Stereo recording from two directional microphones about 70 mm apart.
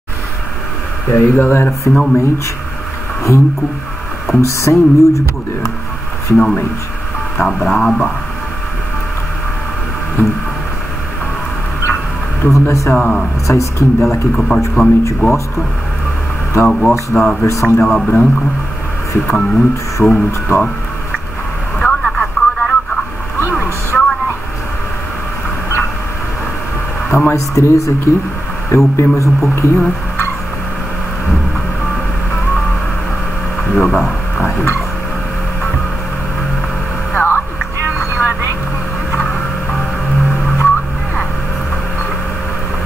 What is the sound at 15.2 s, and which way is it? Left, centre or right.
Speech, left.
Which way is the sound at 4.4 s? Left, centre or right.
Left.